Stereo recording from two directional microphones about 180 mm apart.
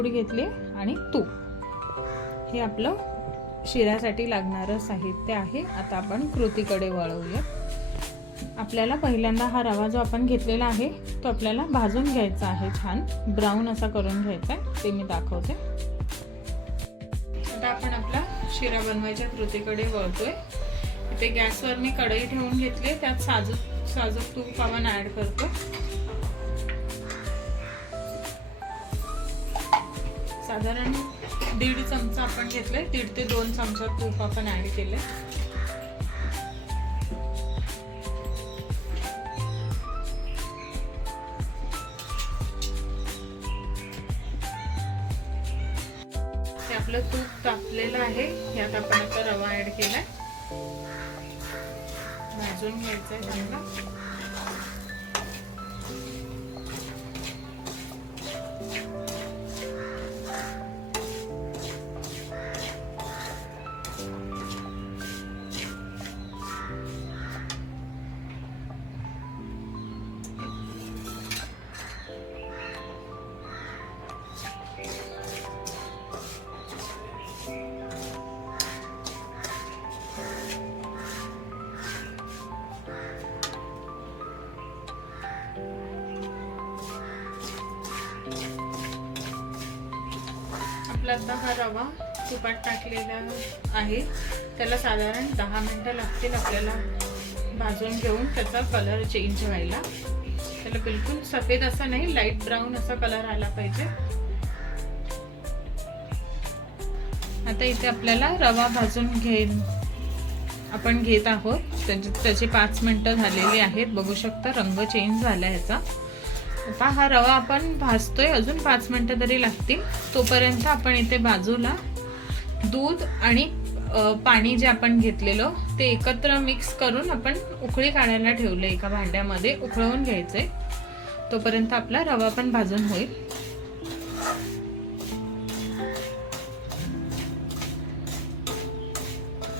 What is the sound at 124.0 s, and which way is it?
A woman's voice, 25° right (ahead or behind).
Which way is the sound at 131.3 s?
20° right (ahead or behind).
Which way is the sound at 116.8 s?
20° right (ahead or behind).